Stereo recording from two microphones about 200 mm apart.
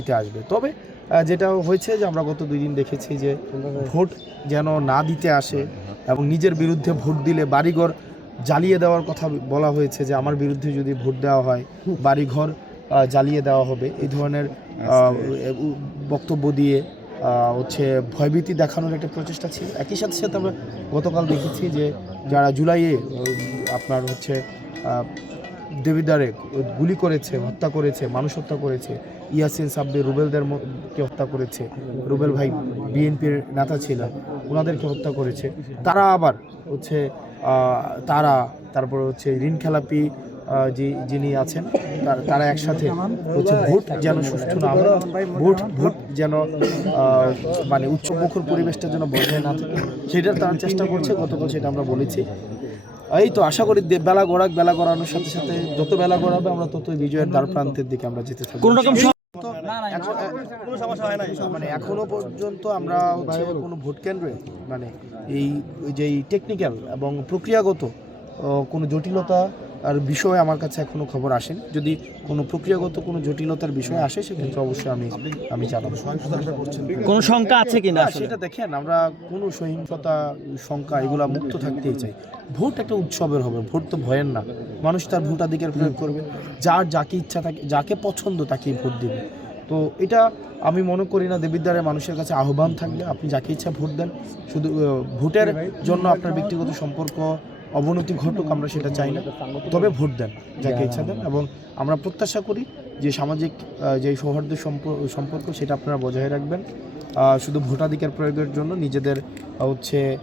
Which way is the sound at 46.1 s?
5° left (ahead or behind).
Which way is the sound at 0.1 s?
5° left (ahead or behind).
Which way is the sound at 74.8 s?
50° right (ahead or behind).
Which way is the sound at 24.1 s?
10° left (ahead or behind).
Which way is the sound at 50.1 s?
5° left (ahead or behind).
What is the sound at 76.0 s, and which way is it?
Speech, 35° right (ahead or behind).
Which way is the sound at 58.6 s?
40° right (ahead or behind).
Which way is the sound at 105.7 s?
Centre (ahead or behind).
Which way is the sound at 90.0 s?
Centre (ahead or behind).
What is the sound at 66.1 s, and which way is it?
Speech, 5° right (ahead or behind).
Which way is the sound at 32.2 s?
Centre (ahead or behind).